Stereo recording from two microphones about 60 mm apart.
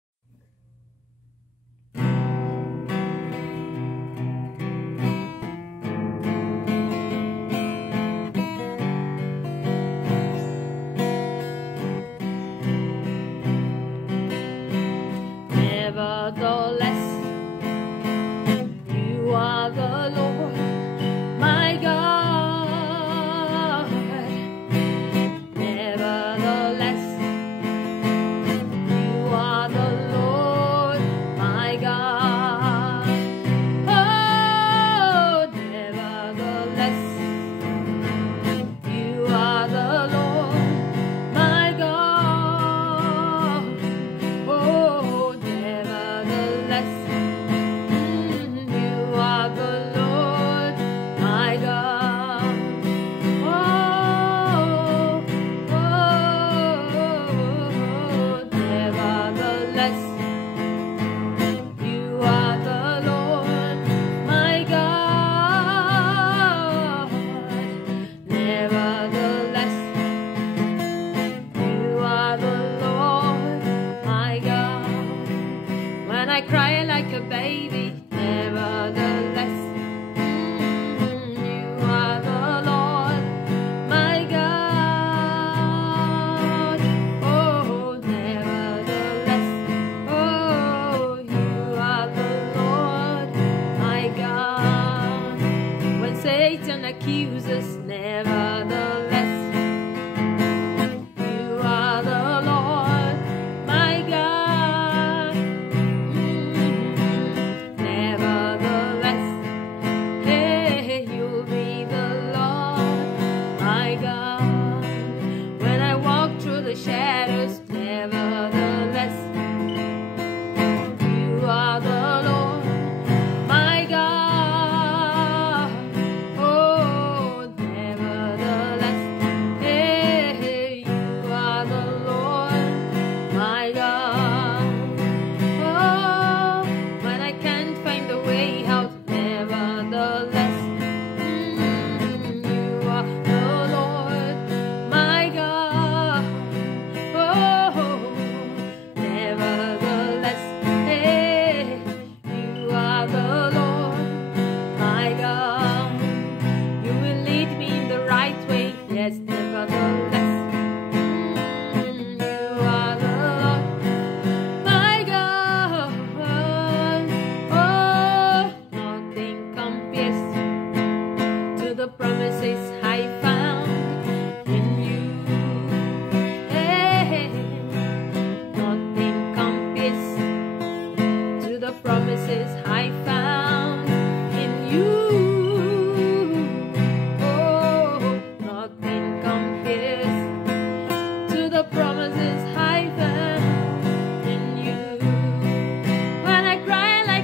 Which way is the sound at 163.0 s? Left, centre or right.
Left.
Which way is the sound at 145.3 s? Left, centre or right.
Left.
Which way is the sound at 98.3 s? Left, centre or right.
Centre.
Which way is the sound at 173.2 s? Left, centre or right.
Left.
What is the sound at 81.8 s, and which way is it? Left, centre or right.
Music, centre.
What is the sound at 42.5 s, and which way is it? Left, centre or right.
Music, left.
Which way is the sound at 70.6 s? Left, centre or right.
Right.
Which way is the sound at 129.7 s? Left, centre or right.
Centre.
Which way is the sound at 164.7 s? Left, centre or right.
Left.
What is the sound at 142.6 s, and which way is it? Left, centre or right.
Music, centre.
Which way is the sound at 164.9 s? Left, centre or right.
Centre.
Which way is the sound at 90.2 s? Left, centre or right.
Centre.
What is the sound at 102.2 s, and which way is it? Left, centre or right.
Music, left.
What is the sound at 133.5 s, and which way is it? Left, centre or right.
Music, centre.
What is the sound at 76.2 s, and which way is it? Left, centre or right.
Music, centre.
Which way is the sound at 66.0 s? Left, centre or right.
Left.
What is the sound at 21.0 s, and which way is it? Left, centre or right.
Music, centre.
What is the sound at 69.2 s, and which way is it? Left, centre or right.
Music, centre.